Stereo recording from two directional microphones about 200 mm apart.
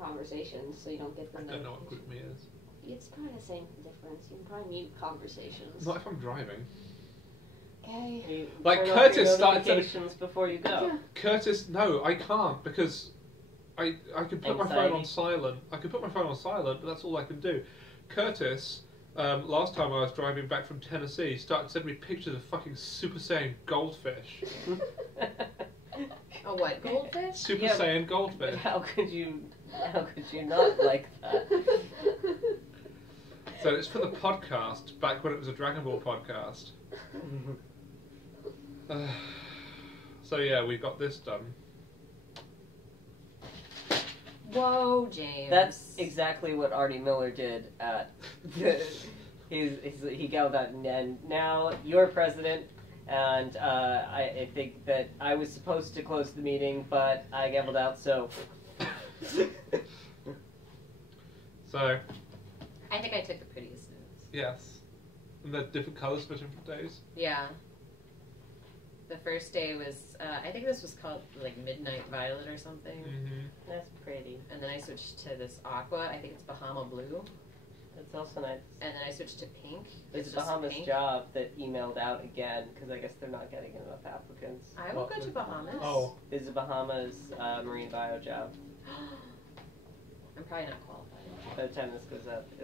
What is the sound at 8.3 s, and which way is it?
Speech, 10° right (ahead or behind).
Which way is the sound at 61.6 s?
Centre (ahead or behind).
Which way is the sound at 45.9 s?
10° right (ahead or behind).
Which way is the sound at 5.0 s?
15° right (ahead or behind).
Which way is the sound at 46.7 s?
10° right (ahead or behind).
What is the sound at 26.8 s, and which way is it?
A woman's voice, 15° right (ahead or behind).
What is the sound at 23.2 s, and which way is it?
Speech, centre (ahead or behind).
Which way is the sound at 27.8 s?
Centre (ahead or behind).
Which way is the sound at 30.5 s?
10° right (ahead or behind).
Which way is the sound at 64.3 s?
Centre (ahead or behind).